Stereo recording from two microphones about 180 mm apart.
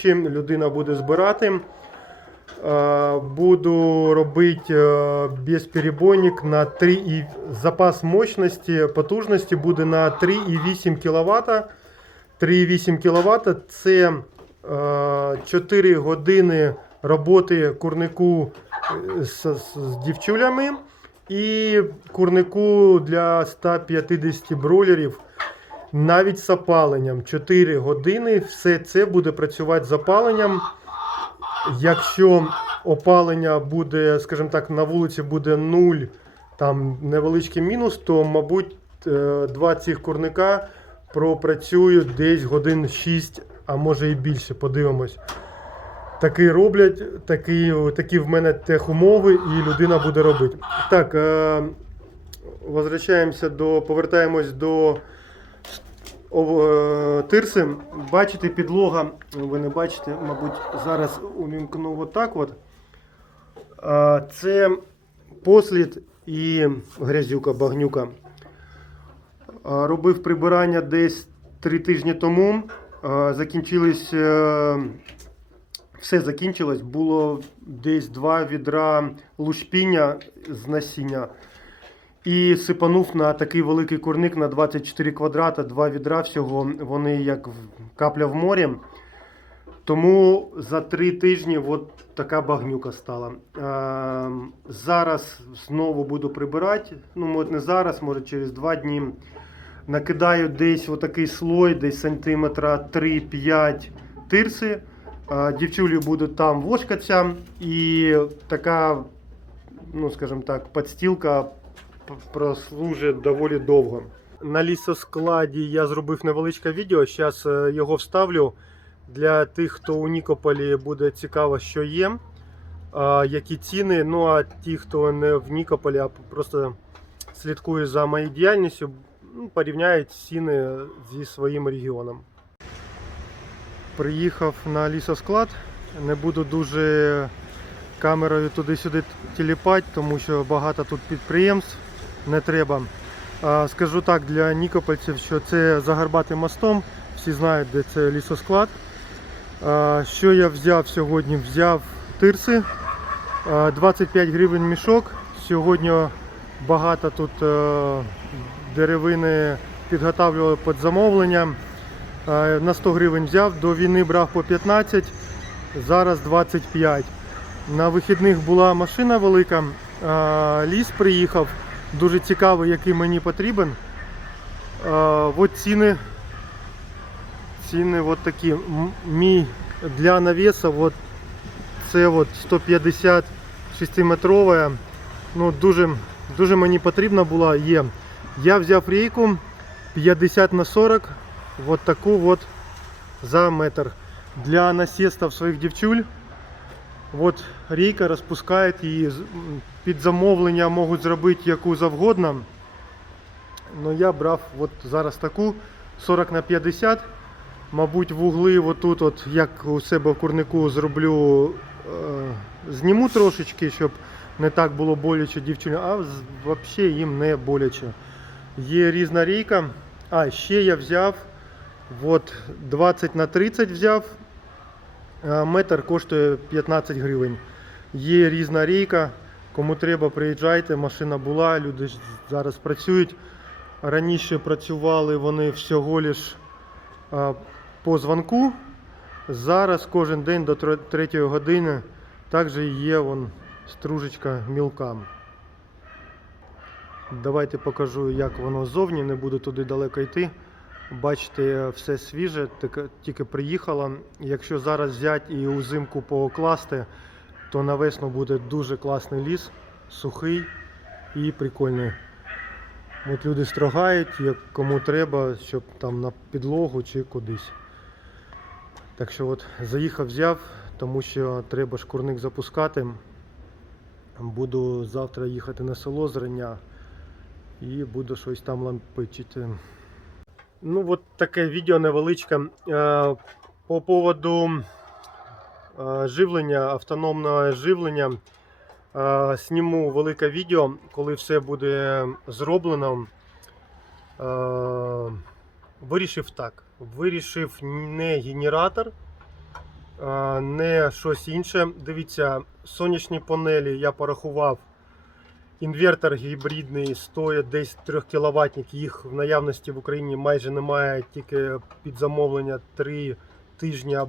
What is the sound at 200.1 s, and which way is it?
A man's voice, 10° right (ahead or behind).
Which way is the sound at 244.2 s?
10° right (ahead or behind).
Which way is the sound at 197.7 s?
20° right (ahead or behind).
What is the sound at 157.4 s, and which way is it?
Speech, 10° right (ahead or behind).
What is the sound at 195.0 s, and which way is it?
A man's voice, 25° right (ahead or behind).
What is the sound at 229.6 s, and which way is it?
A man's voice, 20° right (ahead or behind).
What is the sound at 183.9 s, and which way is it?
Speech, 5° right (ahead or behind).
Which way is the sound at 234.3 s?
25° right (ahead or behind).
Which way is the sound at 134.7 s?
5° right (ahead or behind).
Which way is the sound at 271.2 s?
10° right (ahead or behind).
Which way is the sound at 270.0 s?
10° right (ahead or behind).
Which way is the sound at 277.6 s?
20° right (ahead or behind).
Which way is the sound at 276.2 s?
10° right (ahead or behind).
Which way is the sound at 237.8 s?
30° right (ahead or behind).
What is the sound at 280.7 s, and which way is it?
Speech, 10° right (ahead or behind).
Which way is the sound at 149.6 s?
15° right (ahead or behind).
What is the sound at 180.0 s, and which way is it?
Speech, 15° right (ahead or behind).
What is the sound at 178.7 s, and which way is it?
Speech, 20° right (ahead or behind).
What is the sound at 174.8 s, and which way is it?
Speech, 15° right (ahead or behind).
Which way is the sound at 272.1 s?
30° right (ahead or behind).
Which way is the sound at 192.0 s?
10° right (ahead or behind).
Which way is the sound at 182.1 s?
25° right (ahead or behind).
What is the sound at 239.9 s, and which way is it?
A man's voice, 15° right (ahead or behind).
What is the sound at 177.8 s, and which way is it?
Speech, 10° right (ahead or behind).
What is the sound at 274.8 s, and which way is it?
Speech, 35° right (ahead or behind).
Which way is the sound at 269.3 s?
30° right (ahead or behind).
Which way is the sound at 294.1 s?
10° right (ahead or behind).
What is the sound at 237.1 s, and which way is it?
Speech, 10° right (ahead or behind).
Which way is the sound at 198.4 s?
5° right (ahead or behind).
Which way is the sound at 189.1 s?
10° right (ahead or behind).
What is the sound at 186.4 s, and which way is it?
Speech, 15° right (ahead or behind).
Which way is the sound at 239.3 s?
30° right (ahead or behind).